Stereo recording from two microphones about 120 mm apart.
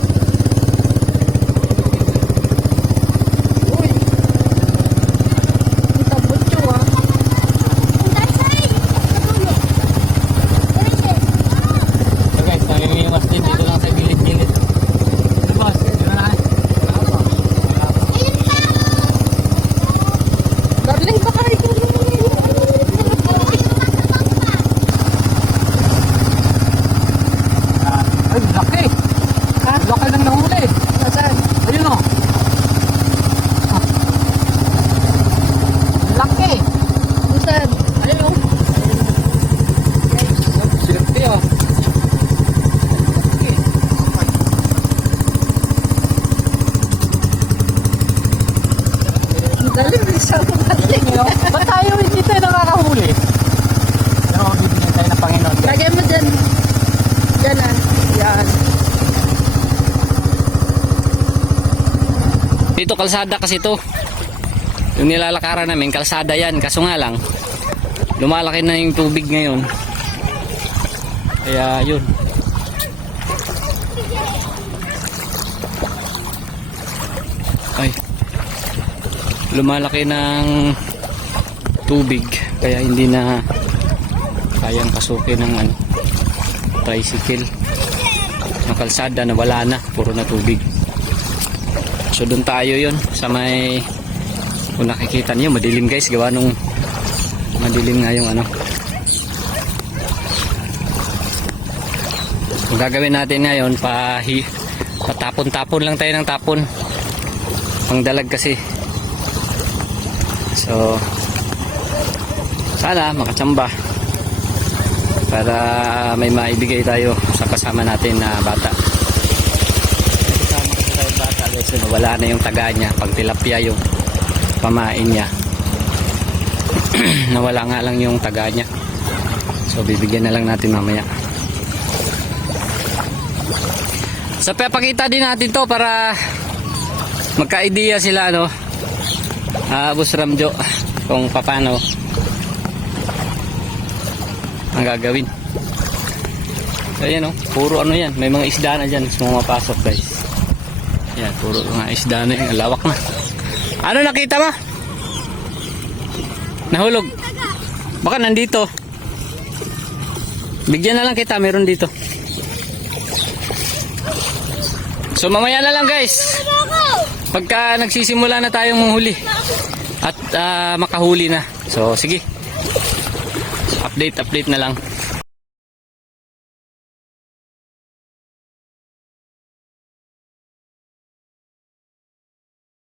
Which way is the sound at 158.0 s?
5° left (ahead or behind).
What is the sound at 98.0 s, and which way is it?
Speech, 20° right (ahead or behind).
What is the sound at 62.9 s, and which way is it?
Speech, centre (ahead or behind).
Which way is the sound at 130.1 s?
15° right (ahead or behind).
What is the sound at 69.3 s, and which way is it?
Speech, 25° right (ahead or behind).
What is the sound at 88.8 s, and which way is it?
Speech, 10° right (ahead or behind).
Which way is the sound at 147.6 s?
15° left (ahead or behind).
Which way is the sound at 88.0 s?
25° right (ahead or behind).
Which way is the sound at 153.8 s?
10° right (ahead or behind).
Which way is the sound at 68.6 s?
5° right (ahead or behind).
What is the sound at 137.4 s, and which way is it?
Speech, 20° right (ahead or behind).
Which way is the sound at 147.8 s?
Centre (ahead or behind).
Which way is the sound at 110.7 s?
10° right (ahead or behind).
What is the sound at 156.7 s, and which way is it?
Vehicle, 10° right (ahead or behind).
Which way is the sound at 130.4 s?
5° right (ahead or behind).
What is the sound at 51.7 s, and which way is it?
Speech, 15° left (ahead or behind).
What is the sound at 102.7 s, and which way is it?
Speech, 15° right (ahead or behind).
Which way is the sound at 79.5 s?
5° left (ahead or behind).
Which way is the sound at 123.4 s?
15° right (ahead or behind).